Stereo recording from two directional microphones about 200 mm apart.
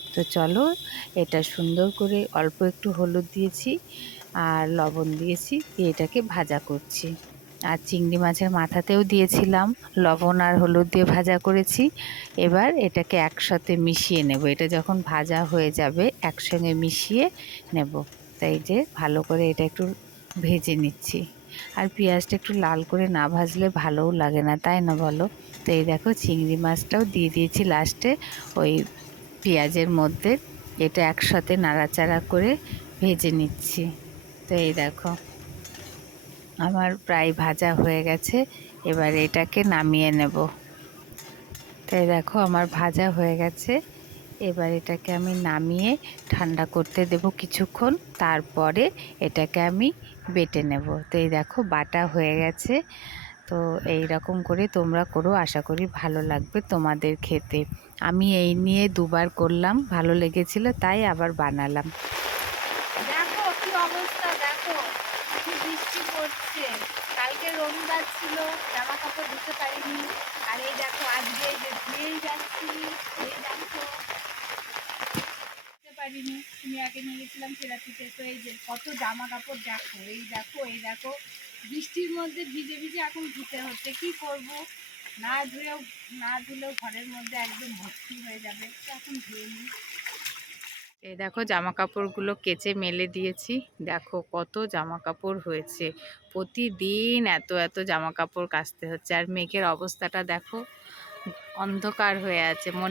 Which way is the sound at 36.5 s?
50° right (ahead or behind).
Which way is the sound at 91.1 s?
5° right (ahead or behind).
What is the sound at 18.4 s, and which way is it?
Speech, 55° right (ahead or behind).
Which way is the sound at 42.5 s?
55° right (ahead or behind).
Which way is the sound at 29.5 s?
55° right (ahead or behind).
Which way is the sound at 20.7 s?
55° right (ahead or behind).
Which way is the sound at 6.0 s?
50° right (ahead or behind).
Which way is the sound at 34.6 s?
55° right (ahead or behind).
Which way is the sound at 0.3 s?
50° right (ahead or behind).